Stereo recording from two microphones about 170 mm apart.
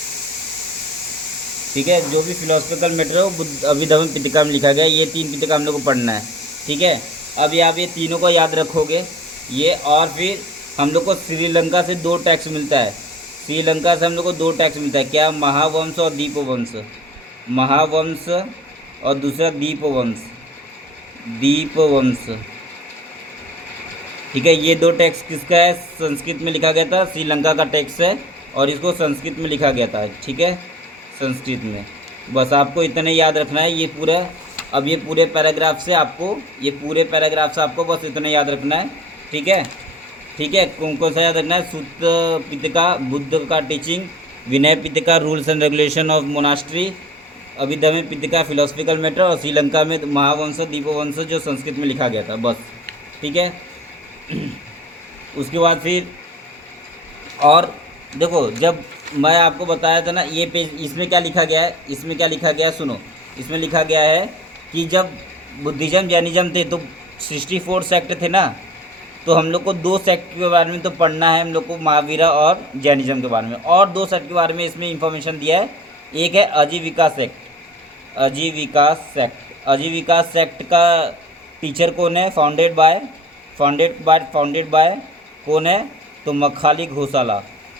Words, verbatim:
ठीक है। जो भी फिलोसफिकल मैटर है वो बुद्ध अभिधम्म पिटका में लिखा गया है। ये तीन पिटका हम लोग को पढ़ना है, ठीक है। अब ये आप ये तीनों को याद रखोगे ये। और फिर हम लोग को श्रीलंका से दो टैक्स मिलता है। श्रीलंका से हम लोग को दो टैक्स मिलता है, क्या? महावंश और दीपवंश। महावंश और दूसरा दीपवंश, दीपवंश, ठीक है। ये दो टैक्स किसका है? संस्कृत में लिखा गया था, श्रीलंका का टैक्स है और इसको संस्कृत में लिखा गया था, ठीक है, संस्कृत में। बस आपको इतना याद रखना है। ये पूरा अब ये पूरे पैराग्राफ से आपको ये पूरे पैराग्राफ से आपको बस इतना याद रखना है, ठीक है, ठीक है। कौन कौन सा याद रखना है? सूत्र पिटका, बुद्ध का teaching, Vinay Pitaka, rules and regulation of monastery, Abhidhamma Pitaka philosophical matter, और श्रीलंका में महावंश दीपवंश जो संस्कृत में लिखा गया था, बस, ठीक है। उसके बाद फिर और देखो, जब मैं आपको बताया था ना ये पेज, इसमें क्या लिखा गया है? इसमें क्या लिखा गया है? सुनो, इसमें लिखा गया है कि जब बुद्धिज़्म जैनिज़्म थे तो सिक्सटी फोर सेक्ट थे ना, तो हम लोग को दो सेक्ट के बारे में तो पढ़ना है हम लोग को, महावीरा और जैनिज़्म के बारे में। और दो सेक्ट के बारे में इसमें इंफॉर्मेशन दिया है। एक है आजीविका सेक्ट, आजीविका सेक्ट। आजीविका सेक्ट का टीचर कौन है? Founded by founded by founded by कौन है? तो मखाली घोसाला,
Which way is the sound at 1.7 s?
45° right (ahead or behind).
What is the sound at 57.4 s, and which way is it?
A man's voice, 30° right (ahead or behind).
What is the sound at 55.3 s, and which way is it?
A man's voice, 30° right (ahead or behind).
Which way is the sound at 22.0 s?
35° right (ahead or behind).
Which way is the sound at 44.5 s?
35° right (ahead or behind).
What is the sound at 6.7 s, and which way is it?
A man's voice, 35° right (ahead or behind).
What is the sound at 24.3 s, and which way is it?
A man's voice, 35° right (ahead or behind).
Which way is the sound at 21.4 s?
35° right (ahead or behind).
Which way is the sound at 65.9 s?
30° right (ahead or behind).